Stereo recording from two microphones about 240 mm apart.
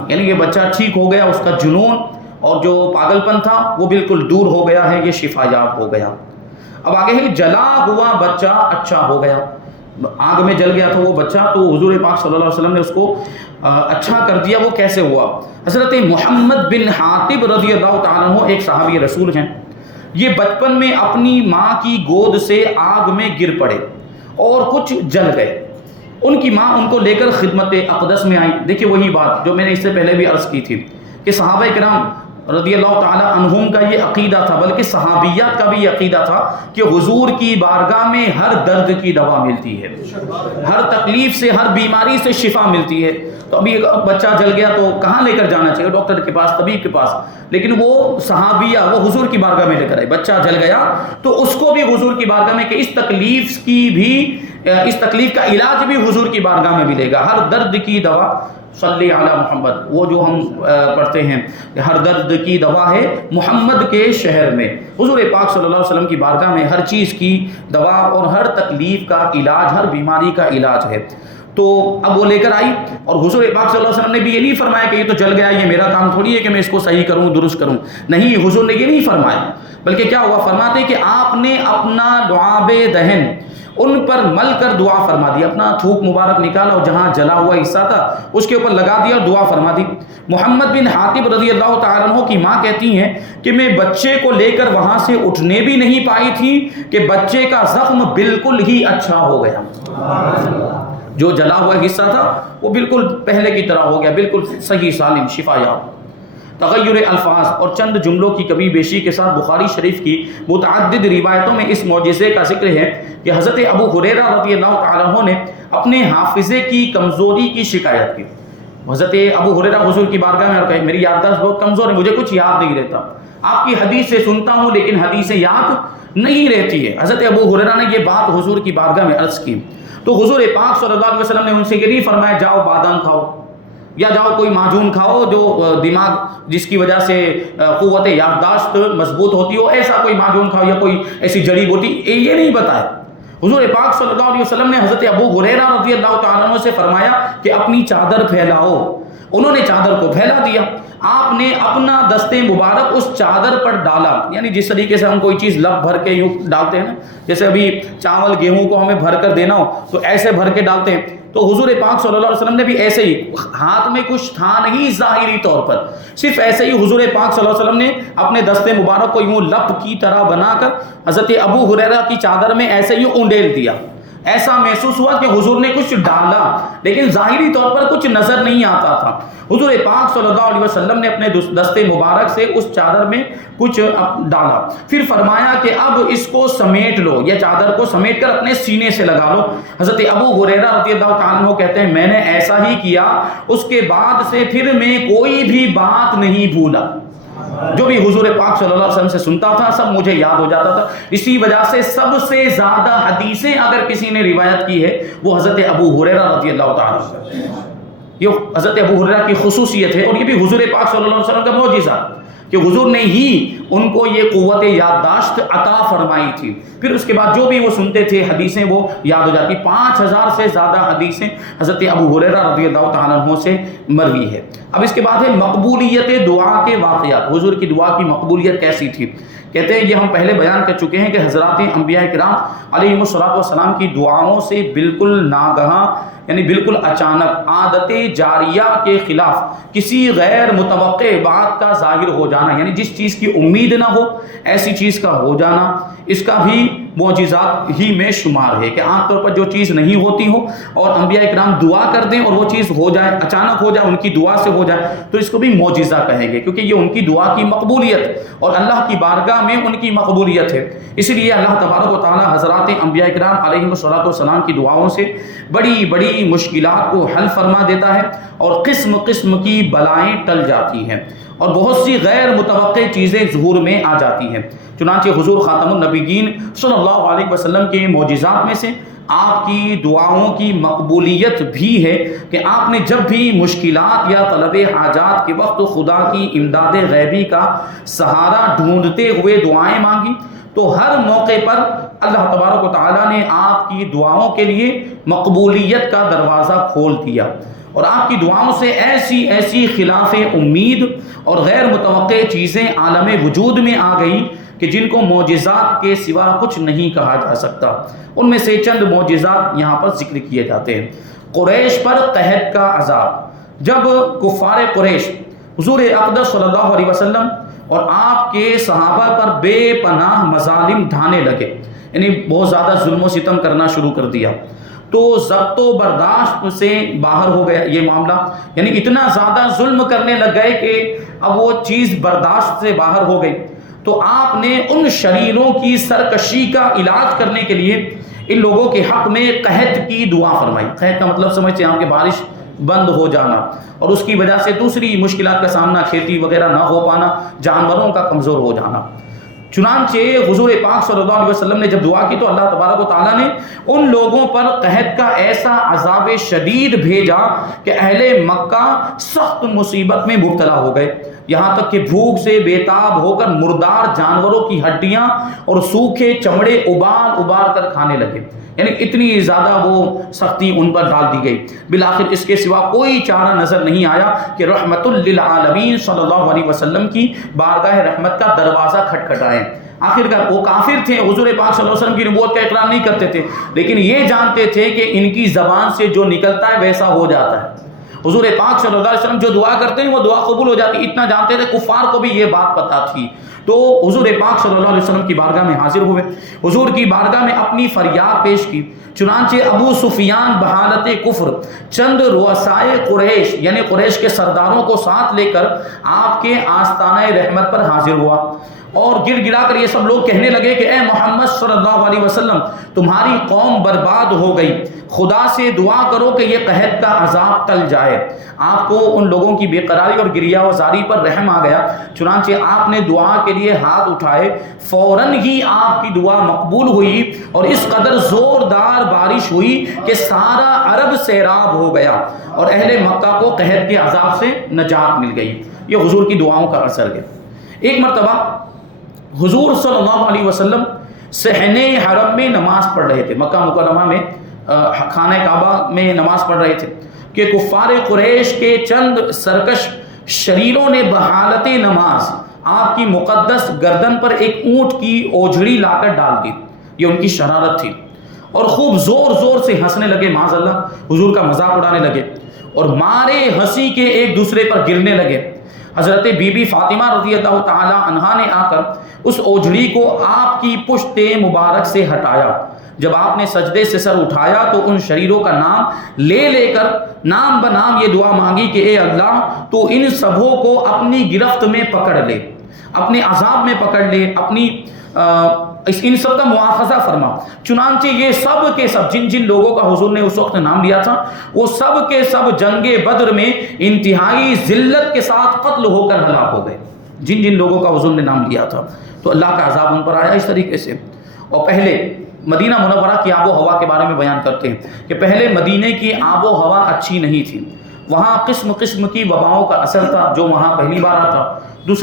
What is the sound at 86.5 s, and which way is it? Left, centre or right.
A man's voice, left.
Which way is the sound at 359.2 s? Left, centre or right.
Left.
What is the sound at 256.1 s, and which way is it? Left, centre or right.
A man's voice, left.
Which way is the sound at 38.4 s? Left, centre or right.
Left.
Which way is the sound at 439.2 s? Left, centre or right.
Left.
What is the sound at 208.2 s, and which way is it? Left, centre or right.
A man's voice, left.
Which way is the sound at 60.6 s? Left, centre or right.
Left.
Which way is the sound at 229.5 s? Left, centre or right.
Left.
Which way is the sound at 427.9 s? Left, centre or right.
Left.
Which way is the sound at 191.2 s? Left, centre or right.
Left.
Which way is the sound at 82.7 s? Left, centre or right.
Left.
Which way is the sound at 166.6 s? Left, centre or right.
Left.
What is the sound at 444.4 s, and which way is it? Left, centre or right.
Speech, left.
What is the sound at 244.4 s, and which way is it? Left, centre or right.
A man's voice, left.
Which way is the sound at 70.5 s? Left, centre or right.
Left.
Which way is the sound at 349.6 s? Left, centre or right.
Left.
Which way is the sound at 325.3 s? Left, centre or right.
Left.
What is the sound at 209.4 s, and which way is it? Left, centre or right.
A man's voice, left.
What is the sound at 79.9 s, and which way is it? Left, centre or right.
A man's voice, left.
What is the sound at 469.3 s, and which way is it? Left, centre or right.
Speech, left.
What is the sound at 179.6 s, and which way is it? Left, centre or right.
A man's voice, left.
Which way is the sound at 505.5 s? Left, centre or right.
Left.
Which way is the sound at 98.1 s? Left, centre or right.
Left.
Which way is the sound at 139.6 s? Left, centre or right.
Left.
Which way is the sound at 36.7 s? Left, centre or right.
Left.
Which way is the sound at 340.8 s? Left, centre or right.
Left.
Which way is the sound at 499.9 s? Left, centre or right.
Left.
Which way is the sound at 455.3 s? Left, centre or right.
Left.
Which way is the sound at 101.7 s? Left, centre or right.
Left.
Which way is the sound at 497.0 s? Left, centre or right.
Left.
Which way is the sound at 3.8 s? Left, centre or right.
Left.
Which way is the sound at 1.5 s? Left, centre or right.
Left.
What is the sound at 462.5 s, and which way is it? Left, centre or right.
Speech, left.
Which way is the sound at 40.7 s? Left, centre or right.
Left.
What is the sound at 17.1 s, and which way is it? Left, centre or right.
A man's voice, left.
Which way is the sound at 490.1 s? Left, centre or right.
Left.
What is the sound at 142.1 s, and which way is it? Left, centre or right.
A man's voice, left.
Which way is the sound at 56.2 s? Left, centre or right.
Left.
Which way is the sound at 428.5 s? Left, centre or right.
Left.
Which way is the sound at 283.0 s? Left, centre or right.
Left.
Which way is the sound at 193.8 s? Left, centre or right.
Left.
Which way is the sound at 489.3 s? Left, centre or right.
Left.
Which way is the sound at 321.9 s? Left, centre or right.
Left.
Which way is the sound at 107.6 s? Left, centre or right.
Left.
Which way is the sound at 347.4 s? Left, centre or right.
Left.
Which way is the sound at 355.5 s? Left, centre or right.
Left.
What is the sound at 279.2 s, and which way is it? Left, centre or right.
A woman's voice, left.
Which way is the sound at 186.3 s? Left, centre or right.
Left.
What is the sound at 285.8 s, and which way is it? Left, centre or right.
A woman's voice, left.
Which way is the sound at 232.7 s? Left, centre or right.
Left.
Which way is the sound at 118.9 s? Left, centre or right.
Left.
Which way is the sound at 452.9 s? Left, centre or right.
Left.